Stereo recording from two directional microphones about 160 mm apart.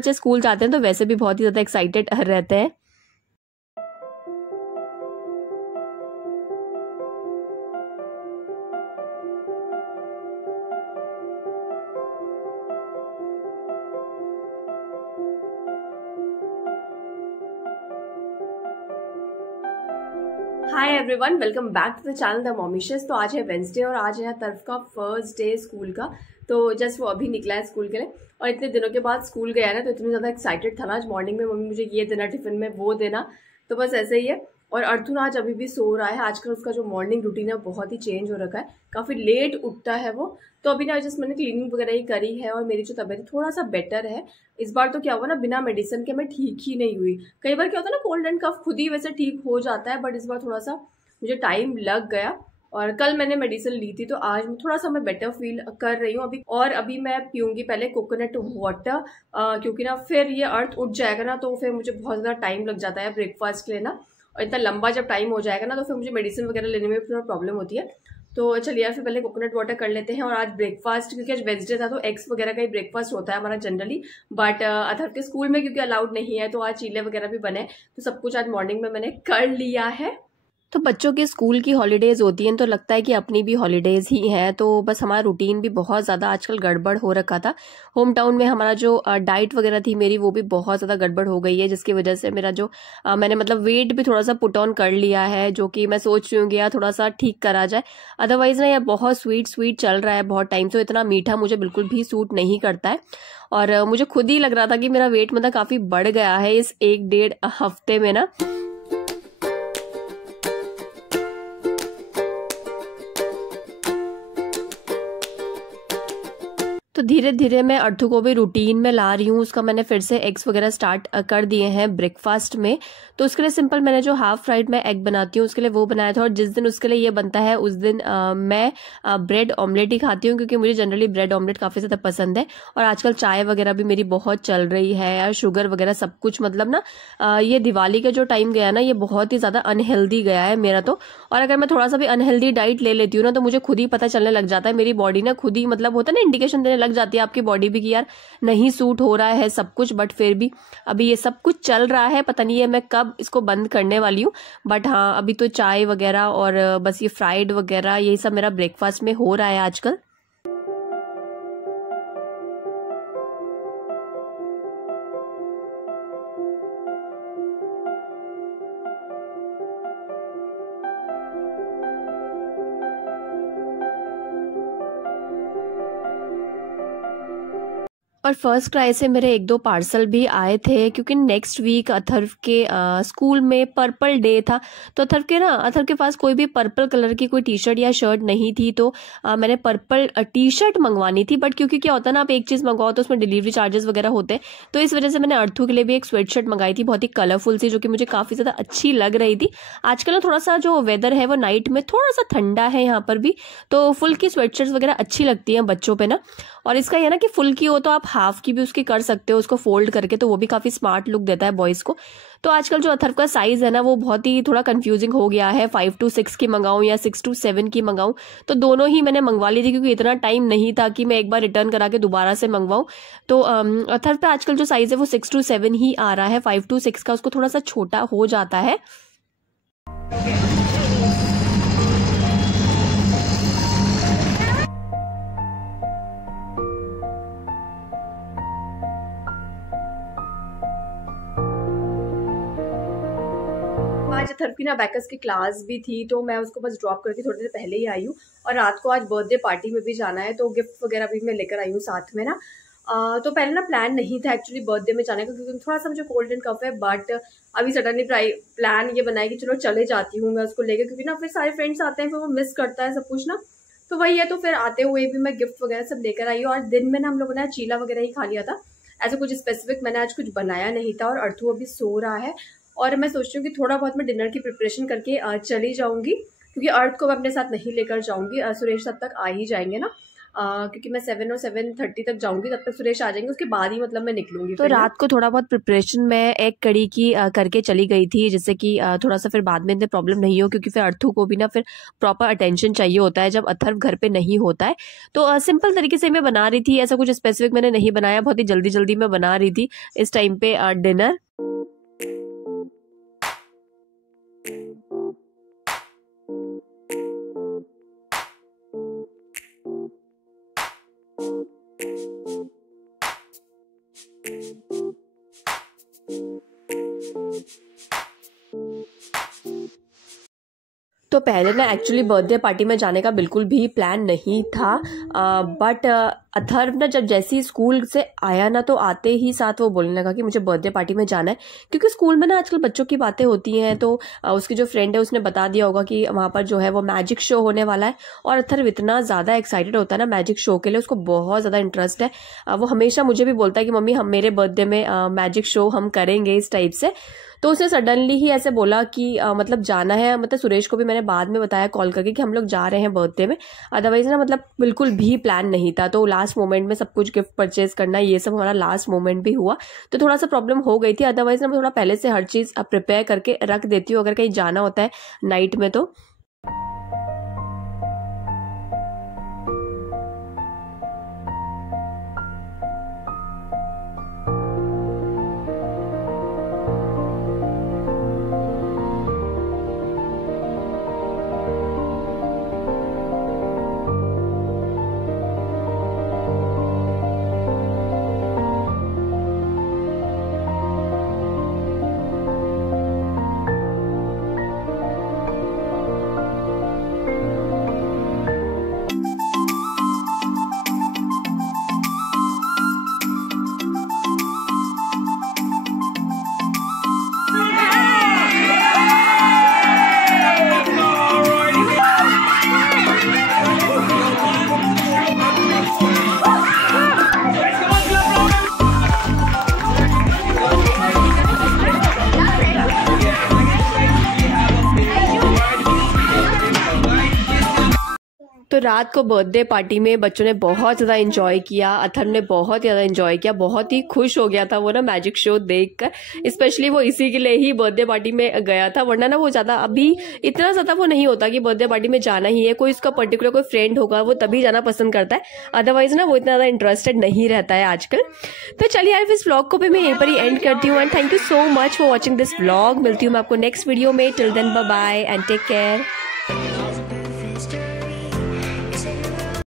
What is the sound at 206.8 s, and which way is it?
A woman's voice, 35° right (ahead or behind).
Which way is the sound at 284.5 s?
50° right (ahead or behind).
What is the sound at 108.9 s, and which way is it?
Music, centre (ahead or behind).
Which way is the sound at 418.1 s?
Centre (ahead or behind).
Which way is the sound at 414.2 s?
Centre (ahead or behind).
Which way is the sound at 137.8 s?
35° right (ahead or behind).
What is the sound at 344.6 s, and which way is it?
A woman's voice, 35° right (ahead or behind).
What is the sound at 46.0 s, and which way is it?
A woman's voice, 5° left (ahead or behind).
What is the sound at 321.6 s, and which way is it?
Speech, 30° right (ahead or behind).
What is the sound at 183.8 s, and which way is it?
A woman's voice, 45° right (ahead or behind).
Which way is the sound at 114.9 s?
Centre (ahead or behind).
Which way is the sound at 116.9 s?
40° right (ahead or behind).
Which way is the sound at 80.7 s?
35° right (ahead or behind).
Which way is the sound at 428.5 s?
55° right (ahead or behind).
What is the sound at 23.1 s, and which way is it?
A woman's voice, 5° left (ahead or behind).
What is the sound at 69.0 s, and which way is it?
A woman's voice, 5° left (ahead or behind).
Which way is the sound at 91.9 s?
30° right (ahead or behind).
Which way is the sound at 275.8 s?
5° left (ahead or behind).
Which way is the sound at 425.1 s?
Centre (ahead or behind).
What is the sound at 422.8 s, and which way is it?
Music, centre (ahead or behind).